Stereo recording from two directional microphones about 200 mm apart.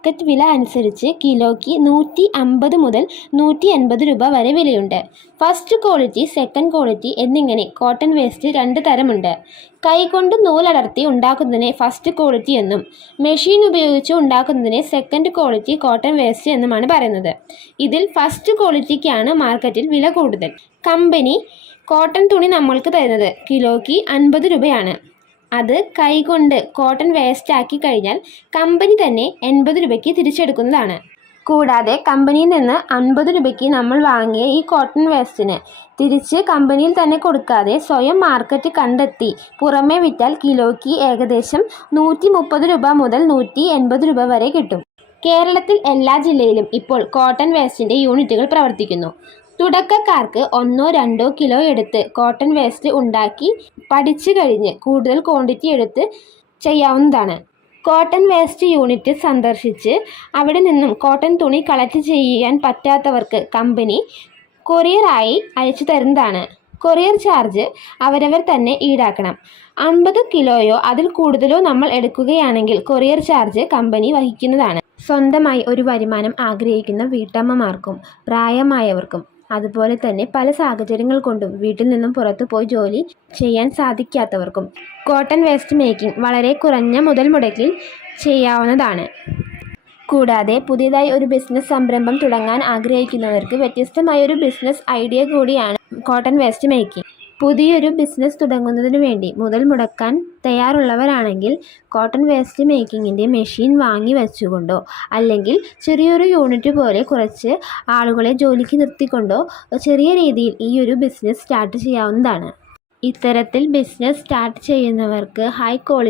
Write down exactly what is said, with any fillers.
Market വില അനുസരിച്ച് കിലോയ്ക്ക് നൂറ്റി അമ്പത് മുതൽ നൂറ്റി എൺപത് രൂപ വരെ വിലയുണ്ട്. ഫസ്റ്റ് ക്വാളിറ്റി, സെക്കൻഡ് ക്വാളിറ്റി എന്നിങ്ങനെ കോട്ടൺ വേസ്റ്റ് രണ്ട് തരമുണ്ട്. കൈകൊണ്ട് നൂലടർത്തി ഉണ്ടാക്കുന്നതിനെ ഫസ്റ്റ് ക്വാളിറ്റി എന്നും മെഷീൻ ഉപയോഗിച്ച് ഉണ്ടാക്കുന്നതിനെ സെക്കൻഡ് ക്വാളിറ്റി കോട്ടൺ വേസ്റ്റ് എന്നുമാണ് പറയുന്നത്. ഇതിൽ ഫസ്റ്റ് ക്വാളിറ്റിക്കാണ് മാർക്കറ്റിൽ വില കൂടുതൽ. കമ്പനി കോട്ടൺ തുണി നമ്മൾക്ക് തരുന്നത് കിലോയ്ക്ക് അൻപത് രൂപയാണ്. അത് കൈകൊണ്ട് കോട്ടൺ വേസ്റ്റ് ആക്കി കഴിഞ്ഞാൽ കമ്പനി തന്നെ എൺപത് രൂപയ്ക്ക് തിരിച്ചെടുക്കുന്നതാണ്. കൂടാതെ കമ്പനിയിൽ നിന്ന് അൻപത് രൂപയ്ക്ക് നമ്മൾ വാങ്ങിയ ഈ കോട്ടൺ വേസ്റ്റിന് തിരിച്ച് കമ്പനിയിൽ തന്നെ കൊടുക്കാതെ സ്വയം മാർക്കറ്റ് കണ്ടെത്തി പുറമേ വിറ്റാൽ കിലോയ്ക്ക് ഏകദേശം നൂറ്റി മുപ്പത് രൂപ മുതൽ നൂറ്റി എൺപത് രൂപ വരെ കിട്ടും. കേരളത്തിൽ എല്ലാ ജില്ലയിലും ഇപ്പോൾ കോട്ടൺ വേസ്റ്റിൻ്റെ യൂണിറ്റുകൾ പ്രവർത്തിക്കുന്നു. തുടക്കക്കാർക്ക് ഒന്നോ രണ്ടോ കിലോ എടുത്ത് കോട്ടൺ വേസ്റ്റ് ഉണ്ടാക്കി പഠിച്ചു കഴിഞ്ഞ് കൂടുതൽ ക്വാണ്ടിറ്റി എടുത്ത് ചെയ്യാവുന്നതാണ്. കോട്ടൺ വേസ്റ്റ് യൂണിറ്റ് സന്ദർശിച്ച് അവിടെ നിന്നും കോട്ടൺ തുണി കളക്ട് ചെയ്യാൻ പറ്റാത്തവർക്ക് കമ്പനി കൊറിയറായി അയച്ചു തരുന്നതാണ്. കൊറിയർ ചാർജ് അവരവർ തന്നെ ഈടാക്കണം. അൻപത് കിലോയോ അതിൽ കൂടുതലോ നമ്മൾ എടുക്കുകയാണെങ്കിൽ കൊറിയർ ചാർജ് കമ്പനി വഹിക്കുന്നതാണ്. സ്വന്തമായി ഒരു വരുമാനം ആഗ്രഹിക്കുന്ന വീട്ടമ്മമാർക്കും പ്രായമായവർക്കും അതുപോലെ തന്നെ പല സാഹചര്യങ്ങൾ കൊണ്ടും വീട്ടിൽ നിന്നും പുറത്തു പോയി ജോലി ചെയ്യാൻ സാധിക്കാത്തവർക്കും കോട്ടൺ വേസ്റ്റ് മേക്കിംഗ് വളരെ കുറഞ്ഞ മുതൽ മുടക്കിൽ ചെയ്യാവുന്നതാണ്. കൂടാതെ പുതിയതായി ഒരു ബിസിനസ് സംരംഭം തുടങ്ങാൻ ആഗ്രഹിക്കുന്നവർക്ക് വ്യത്യസ്തമായ ഒരു ബിസിനസ് ഐഡിയ കൂടിയാണ് കോട്ടൺ വേസ്റ്റ് മേക്കിംഗ്. പുതിയൊരു ബിസിനസ് തുടങ്ങുന്നതിന് വേണ്ടി മുതൽ മുടക്കാൻ തയ്യാറുള്ളവരാണെങ്കിൽ കോട്ടൺ വേസ്റ്റ് മേക്കിങ്ങിൻ്റെ മെഷീൻ വാങ്ങി വെച്ചുകൊണ്ടോ അല്ലെങ്കിൽ ചെറിയൊരു യൂണിറ്റ് പോലെ കുറച്ച് ആളുകളെ ജോലിക്ക് നിർത്തിക്കൊണ്ടോ ചെറിയ രീതിയിൽ ഈ ഒരു ബിസിനസ് സ്റ്റാർട്ട് ചെയ്യാവുന്നതാണ്. ഇത്തരത്തിൽ ബിസിനസ് സ്റ്റാർട്ട് ചെയ്യുന്നവർക്ക് ഹൈ ക്വാളിറ്റി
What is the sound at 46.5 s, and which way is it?
A woman's voice, 30° left (ahead or behind).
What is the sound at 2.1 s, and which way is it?
A woman's voice, 35° left (ahead or behind).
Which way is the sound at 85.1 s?
30° left (ahead or behind).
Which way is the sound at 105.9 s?
35° left (ahead or behind).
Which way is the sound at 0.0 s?
40° left (ahead or behind).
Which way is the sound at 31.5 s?
10° left (ahead or behind).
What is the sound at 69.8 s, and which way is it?
A woman's voice, 25° left (ahead or behind).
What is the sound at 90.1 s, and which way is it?
A woman's voice, 25° left (ahead or behind).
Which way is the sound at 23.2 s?
40° left (ahead or behind).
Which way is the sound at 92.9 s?
25° left (ahead or behind).